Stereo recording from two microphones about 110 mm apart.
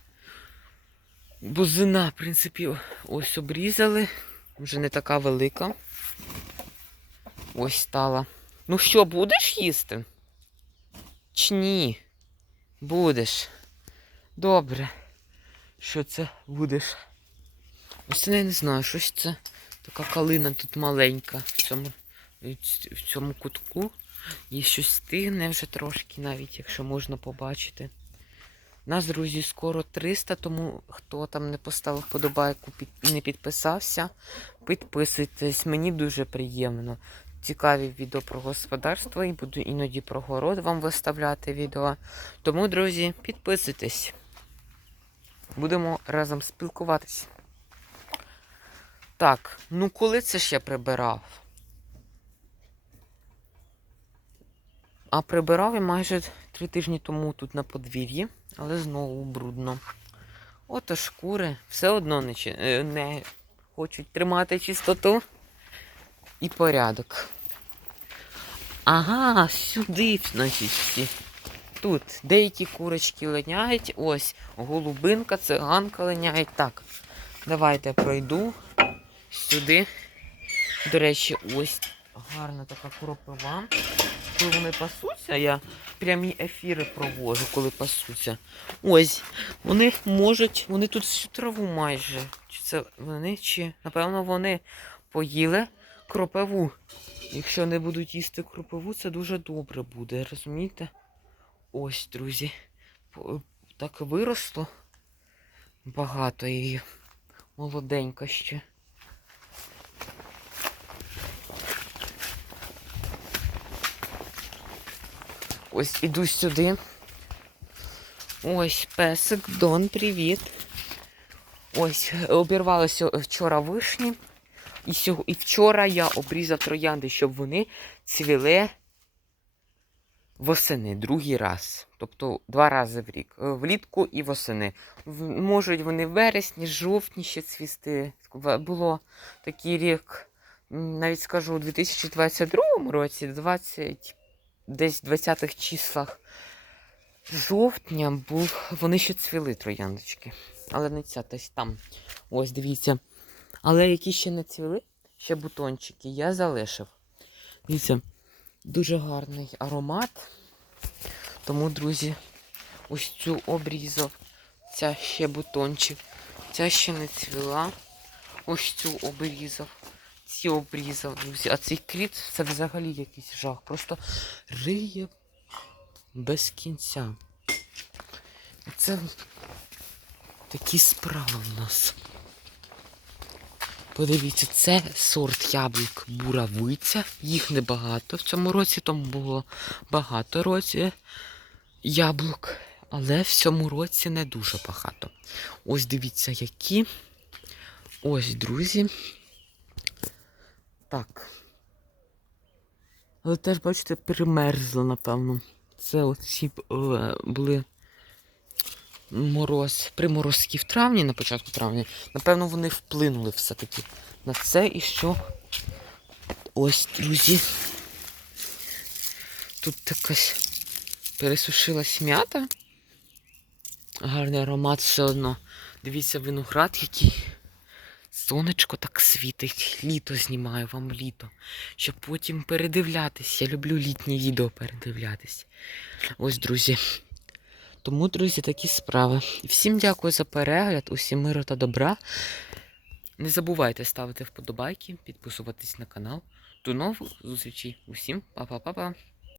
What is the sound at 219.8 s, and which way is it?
Speech, 30° right (ahead or behind).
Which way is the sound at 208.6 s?
30° right (ahead or behind).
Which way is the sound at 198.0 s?
10° right (ahead or behind).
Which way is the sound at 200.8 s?
20° left (ahead or behind).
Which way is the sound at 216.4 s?
45° right (ahead or behind).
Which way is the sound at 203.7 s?
20° left (ahead or behind).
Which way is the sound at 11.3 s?
5° right (ahead or behind).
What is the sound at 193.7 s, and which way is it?
Speech, 15° right (ahead or behind).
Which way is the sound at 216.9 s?
70° right (ahead or behind).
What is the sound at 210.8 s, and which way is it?
Speech, 35° right (ahead or behind).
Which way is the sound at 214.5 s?
45° right (ahead or behind).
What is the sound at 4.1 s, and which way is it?
Speech, 40° right (ahead or behind).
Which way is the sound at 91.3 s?
20° right (ahead or behind).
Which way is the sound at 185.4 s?
30° right (ahead or behind).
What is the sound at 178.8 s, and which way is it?
Speech, 20° right (ahead or behind).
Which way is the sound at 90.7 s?
60° right (ahead or behind).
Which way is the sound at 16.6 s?
20° right (ahead or behind).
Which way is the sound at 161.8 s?
5° right (ahead or behind).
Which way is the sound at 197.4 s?
15° right (ahead or behind).